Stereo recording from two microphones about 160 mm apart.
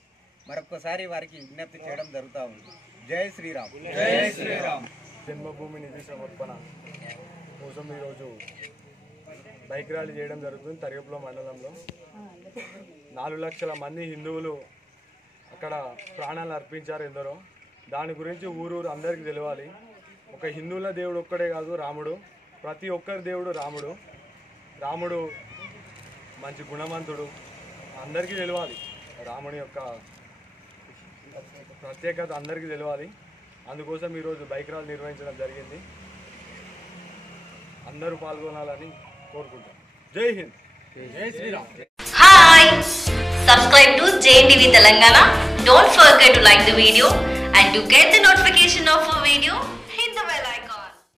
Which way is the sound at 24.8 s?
15° right (ahead or behind).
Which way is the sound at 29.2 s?
5° right (ahead or behind).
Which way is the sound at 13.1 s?
5° right (ahead or behind).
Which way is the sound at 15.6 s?
10° right (ahead or behind).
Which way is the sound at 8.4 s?
60° right (ahead or behind).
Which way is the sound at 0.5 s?
Centre (ahead or behind).